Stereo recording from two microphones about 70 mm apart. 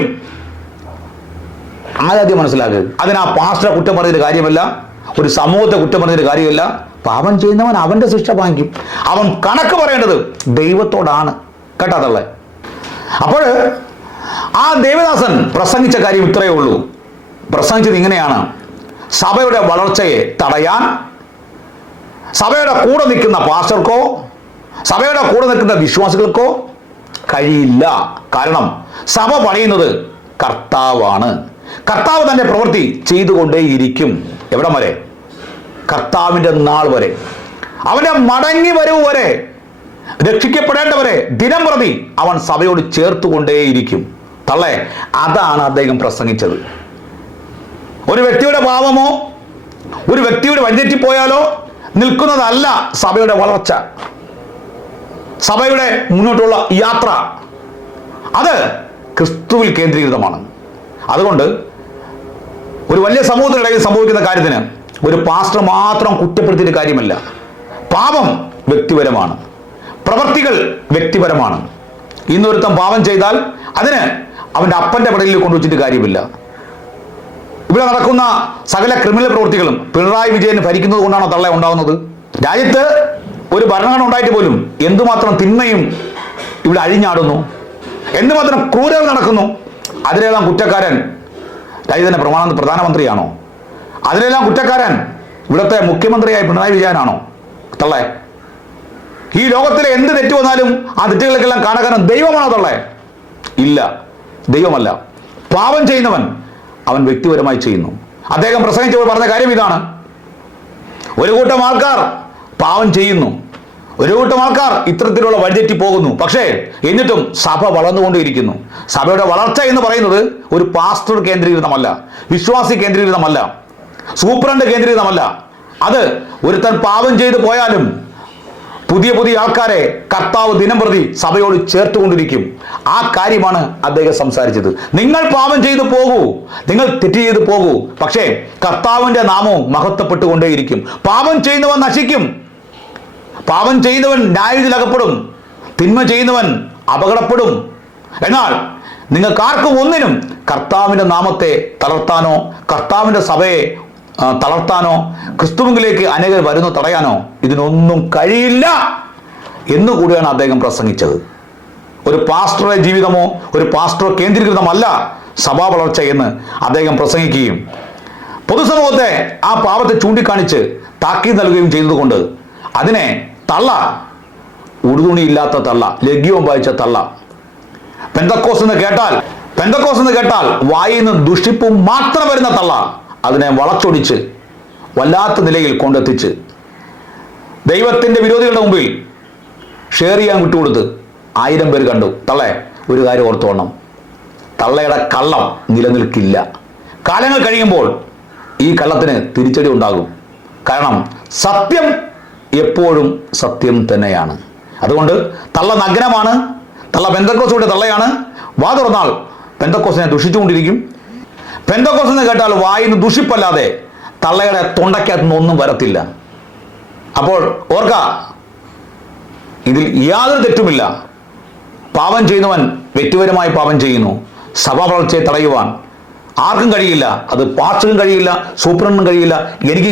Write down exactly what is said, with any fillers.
ആദ്യം മനസ്സിലാക്കുക. അതിന് ആ പാസ്റ്ററെ കുറ്റം പറഞ്ഞൊരു കാര്യമല്ല, ഒരു സമൂഹത്തെ കുറ്റം പറഞ്ഞൊരു കാര്യമല്ല. പാപം ചെയ്യുന്നവൻ അവൻ്റെ ശിക്ഷ വാങ്ങിക്കും. അവൻ കണക്ക് പറയേണ്ടത് ദൈവത്തോടാണ്. കേട്ടാതല്ലേ? അപ്പോൾ ആ ദേവദാസൻ പ്രസംഗിച്ച കാര്യം ഇത്രയേ ഉള്ളൂ. പ്രസംഗിച്ചത് ഇങ്ങനെയാണ്: സഭയുടെ വളർച്ചയെ തടയാൻ സഭയുടെ കൂടെ നിൽക്കുന്ന പാസ്റ്റർക്കോ സഭയുടെ കൂടെ നിൽക്കുന്ന വിശ്വാസികൾക്കോ കഴിയില്ല. കാരണം സഭ പണിയുന്നത് കർത്താവാണ്. കർത്താവ് തന്റെ പ്രവൃത്തി ചെയ്തുകൊണ്ടേയിരിക്കും. എവിടം വരെ? കർത്താവിൻ്റെ നാൾ വരെ, അവന്റെ മടങ്ങി വരവ് വരെ. രക്ഷിക്കപ്പെടേണ്ടവരെ ദിനം പ്രതി അവൻ സഭയോട് ചേർത്തുകൊണ്ടേയിരിക്കും. തള്ളേ, അതാണ് അദ്ദേഹം പ്രസംഗിച്ചത്. ഒരു വ്യക്തിയുടെ പാപമോ ഒരു വ്യക്തിയുടെ വഴിതെറ്റിപ്പോയാലോ നിൽക്കുന്നതല്ല സഭയുടെ വളർച്ച, സഭയുടെ മുന്നോട്ടുള്ള യാത്ര. അത് ക്രിസ്തുവിൽ കേന്ദ്രീകൃതമാണ്. അതുകൊണ്ട് ഒരു വലിയ സമൂഹത്തിനിടയിൽ സംഭവിക്കുന്ന കാര്യത്തിന് ഒരു പാസ്റ്റർ മാത്രം കുറ്റപ്പെടുത്തിയിട്ട് കാര്യമല്ല. പാപം വ്യക്തിപരമാണ്, പ്രവൃത്തികൾ വ്യക്തിപരമാണ്. ഇന്നൊരുത്തം പാപം ചെയ്താൽ അതിന് അവൻ്റെ അപ്പൻ്റെ പടലിൽ കൊണ്ടുവച്ചിട്ട് കാര്യമില്ല. ഇവിടെ നടക്കുന്ന സകല ക്രിമിനൽ പ്രവൃത്തികളും പിണറായി വിജയൻ ഭരിക്കുന്നത് കൊണ്ടാണോ തള്ള ഉണ്ടാകുന്നത്? രാജ്യത്ത് ഒരു ഭരണഘടന ഉണ്ടായിട്ട് പോലും എന്തുമാത്രം തിന്മയും ഇവിടെ അഴിഞ്ഞാടുന്നു, എന്തുമാത്രം ക്രൂരത നടക്കുന്നു. അതിലെല്ലാം കുറ്റക്കാരൻ രാജ്യത്തിൻ്റെ പ്രമാണ പ്രധാനമന്ത്രിയാണോ? അതിലെല്ലാം കുറ്റക്കാരൻ ഇവിടുത്തെ മുഖ്യമന്ത്രിയായ പിണറായി വിജയനാണോ? തള്ളേ, ഈ ലോകത്തിലെ എന്ത് തെറ്റ് വന്നാലും ആ തെറ്റുകൾക്കെല്ലാം കാണാൻ ദൈവമാണോ? തള്ളേ, ഇല്ല, ദൈവമല്ല. പാപം ചെയ്യുന്നവൻ അവൻ വ്യക്തിപരമായി ചെയ്യുന്നു. അദ്ദേഹം പ്രസംഗിച്ചപ്പോൾ പറഞ്ഞ കാര്യം ഇതാണ്: ഒരു കൂട്ടം ആൾക്കാർ പാപം ചെയ്യുന്നു, ഒരു കൂട്ടം ആൾക്കാർ ഇത്തരത്തിലുള്ള വഴിതെറ്റി പോകുന്നു, പക്ഷേ എന്നിട്ടും സഭ വളർന്നുകൊണ്ടിരിക്കുന്നു. സഭയുടെ വളർച്ച എന്ന് പറയുന്നത് ഒരു പാസ്റ്റർ കേന്ദ്രീകൃതമല്ല, വിശ്വാസി കേന്ദ്രീകൃതമല്ല, സൂപ്രണ്ട് കേന്ദ്രീകൃതമല്ല. അത് ഒരുത്തൻ പാപം ചെയ്തു പോയാലും പുതിയ പുതിയ ആൾക്കാരെ കർത്താവ് ദിനം പ്രതി സഭയോട് ചേർത്തുകൊണ്ടിരിക്കും. ആ കാര്യമാണ് അദ്ദേഹം സംസാരിച്ചത്. നിങ്ങൾ പാപം ചെയ്തു പോകൂ, നിങ്ങൾ തെറ്റ് ചെയ്തു പോകൂ, പക്ഷേ കർത്താവിൻ്റെ നാമവും മഹത്വപ്പെട്ടുകൊണ്ടേയിരിക്കും. പാപം ചെയ്യുന്നവൻ നശിക്കും, പാപം ചെയ്യുന്നവൻ ന്യായവിധിയിലകപ്പെടും, തിന്മ ചെയ്യുന്നവൻ അപകടപ്പെടും. എന്നാൽ നിങ്ങൾക്കാർക്കും ഒന്നിനും കർത്താവിൻ്റെ നാമത്തെ തളർത്താനോ കർത്താവിൻ്റെ സഭയെ തളർത്താനോ ക്രിസ്തുവിലേക്ക് അനേകർ വരുന്നു തടയാനോ ഇതിനൊന്നും കഴിയില്ല എന്നുകൂടിയാണ് അദ്ദേഹം പ്രസംഗിച്ചത്. ഒരു പാസ്റ്ററുടെ ജീവിതമോ ഒരു പാസ്റ്റർ കേന്ദ്രീകൃതമല്ല സഭാ വളർച്ച എന്ന് അദ്ദേഹം പ്രസംഗിക്കുകയും പൊതുസമൂഹത്തെ ആ പാപത്തെ ചൂണ്ടിക്കാണിച്ച് താക്കീത് നൽകുകയും ചെയ്തതുകൊണ്ട് അതിനെ തള്ള, ഉടുതുണിയില്ലാത്ത തള്ള, ലഗ്യവും വായിച്ച തള്ള, പെന്തക്കോസ് എന്ന് കേട്ടാൽ പെന്തക്കോസ് എന്ന് കേട്ടാൽ വായിൽ നിന്ന് ദുഷിപ്പും മാത്രം വരുന്ന തള്ള, അതിനെ വളച്ചൊടിച്ച് വല്ലാത്ത നിലയിൽ കൊണ്ടെത്തിച്ച് ദൈവത്തിൻ്റെ വിരോധികളുടെ മുമ്പിൽ ഷെയർ ചെയ്യാൻ വിട്ടുകൊടുത്ത് ആയിരം പേർ കണ്ടു. തള്ളേ, ഒരു കാര്യം ഓർത്തോണം, തള്ളയുടെ കള്ളം നിലനിൽക്കില്ല. കാലങ്ങൾ കഴിയുമ്പോൾ ഈ കള്ളത്തിന് തിരിച്ചടി ഉണ്ടാകും. കാരണം സത്യം എപ്പോഴും സത്യം തന്നെയാണ്. അതുകൊണ്ട് തള്ള നഗ്നമാണ്, തള്ള പെന്തക്കോസിന്റെ തള്ളയാണ്. വാ തുറന്നാൽ പെന്തക്കോസിനെ ദുഷിച്ചുകൊണ്ടിരിക്കും. പെന്തക്കോസ് എന്ന് കേട്ടാൽ വായിന്ന് ദുഷിപ്പല്ലാതെ തള്ളയുടെ തൊണ്ടയ്ക്കകത്തുനിന്ന് ഒന്നും വരത്തില്ല. അപ്പോൾ ഓർക്ക, ഇതിൽ യാതൊരു തെറ്റുമില്ല. പാപം ചെയ്യുന്നവൻ വ്യക്തിപരമായി പാപം ചെയ്യുന്നു. സഭാ വളർച്ചയെ തടയുവാൻ ആർക്കും കഴിയില്ല. അത് പാസ്റ്ററിനും കഴിയില്ല, സൂപ്രണ്ടിനും കഴിയില്ല, എനിക്ക്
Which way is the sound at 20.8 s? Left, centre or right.
Left.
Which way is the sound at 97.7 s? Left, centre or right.
Left.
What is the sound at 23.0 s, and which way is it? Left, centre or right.
A man's voice, left.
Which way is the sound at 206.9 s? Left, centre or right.
Left.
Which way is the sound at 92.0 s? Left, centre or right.
Left.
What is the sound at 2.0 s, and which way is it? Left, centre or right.
Speech, left.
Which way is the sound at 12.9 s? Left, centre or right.
Left.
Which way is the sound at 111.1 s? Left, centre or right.
Left.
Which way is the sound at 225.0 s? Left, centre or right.
Left.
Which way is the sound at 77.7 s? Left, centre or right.
Left.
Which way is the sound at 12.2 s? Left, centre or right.
Left.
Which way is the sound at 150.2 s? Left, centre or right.
Left.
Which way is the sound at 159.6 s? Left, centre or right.
Left.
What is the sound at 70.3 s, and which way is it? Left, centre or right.
A man's voice, left.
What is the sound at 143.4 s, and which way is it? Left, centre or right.
A man's voice, left.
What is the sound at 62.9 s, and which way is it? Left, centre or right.
A man's voice, left.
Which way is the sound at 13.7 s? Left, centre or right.
Left.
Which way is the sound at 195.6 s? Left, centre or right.
Left.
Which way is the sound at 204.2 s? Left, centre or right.
Left.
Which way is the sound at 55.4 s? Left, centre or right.
Left.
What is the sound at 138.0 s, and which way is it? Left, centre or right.
A man's voice, left.